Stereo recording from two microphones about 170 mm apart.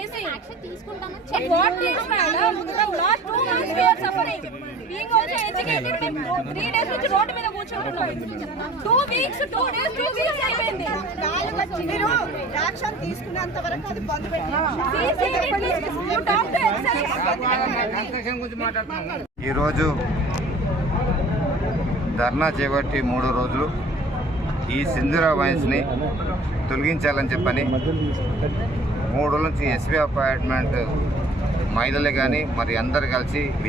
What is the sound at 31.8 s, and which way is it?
Speech, 5° left (ahead or behind).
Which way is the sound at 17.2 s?
40° left (ahead or behind).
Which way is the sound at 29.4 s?
10° left (ahead or behind).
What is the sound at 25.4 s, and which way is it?
Speech, 5° left (ahead or behind).